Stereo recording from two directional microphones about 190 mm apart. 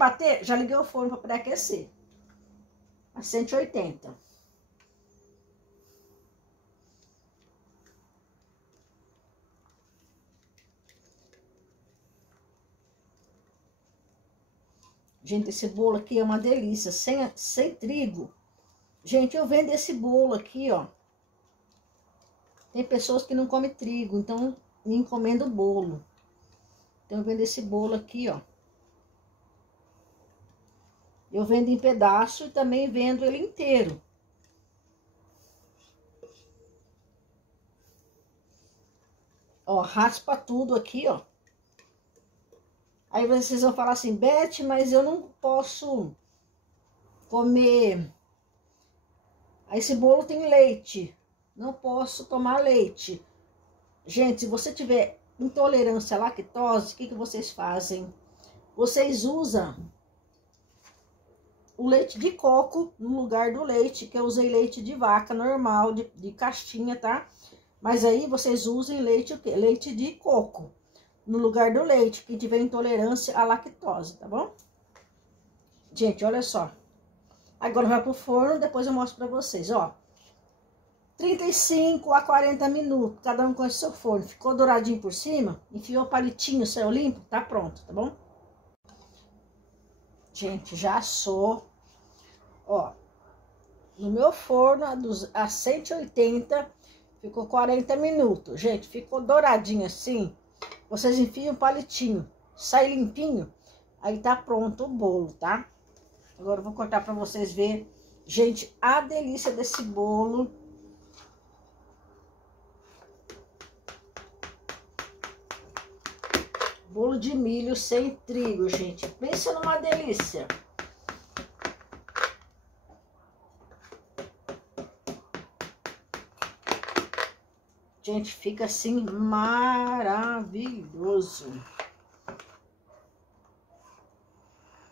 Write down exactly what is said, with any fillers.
patê, já liguei o forno para poder aquecer. A cento e oitenta. Gente, esse bolo aqui é uma delícia, sem, sem trigo. Gente, eu vendo esse bolo aqui, ó. Tem pessoas que não comem trigo, então me encomenda o bolo. Então eu vendo esse bolo aqui, ó. Eu vendo em pedaço e também vendo ele inteiro. Ó, raspa tudo aqui, ó. Aí vocês vão falar assim, Beth, mas eu não posso comer. Esse bolo tem leite. Não posso tomar leite. Gente, se você tiver intolerância à lactose, o que, que vocês fazem? Vocês usam o leite de coco no lugar do leite, que eu usei leite de vaca normal, de, de caixinha, tá? Mas aí vocês usem leite o quê? Leite de coco no lugar do leite, quem tiver intolerância à lactose, tá bom? Gente, olha só. Agora vai pro forno, depois eu mostro pra vocês, ó. trinta e cinco a quarenta minutos, cada um com esse seu forno. Ficou douradinho por cima, enfiou o palitinho, saiu limpo, tá pronto, tá bom? Gente, já assou. Ó, no meu forno a cento e oitenta, ficou quarenta minutos. Gente, ficou douradinho assim. Vocês enfiam o palitinho, sai limpinho, aí tá pronto o bolo, tá? Agora eu vou cortar pra vocês verem, gente, a delícia desse bolo. Bolo de milho sem trigo, gente. Pensa numa delícia. Gente, fica assim maravilhoso.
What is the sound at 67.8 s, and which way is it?
A woman's voice, 25° right (ahead or behind).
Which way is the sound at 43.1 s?
30° right (ahead or behind).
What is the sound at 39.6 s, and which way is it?
A woman's voice, 35° right (ahead or behind).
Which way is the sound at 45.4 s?
35° right (ahead or behind).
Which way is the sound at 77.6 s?
25° right (ahead or behind).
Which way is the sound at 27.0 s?
35° right (ahead or behind).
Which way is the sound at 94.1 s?
20° right (ahead or behind).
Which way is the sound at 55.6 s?
30° right (ahead or behind).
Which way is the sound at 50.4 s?
30° right (ahead or behind).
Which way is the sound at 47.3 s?
30° right (ahead or behind).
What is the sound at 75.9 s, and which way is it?
A woman's voice, 25° right (ahead or behind).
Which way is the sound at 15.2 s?
35° right (ahead or behind).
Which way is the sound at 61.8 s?
25° right (ahead or behind).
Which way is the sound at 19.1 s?
30° right (ahead or behind).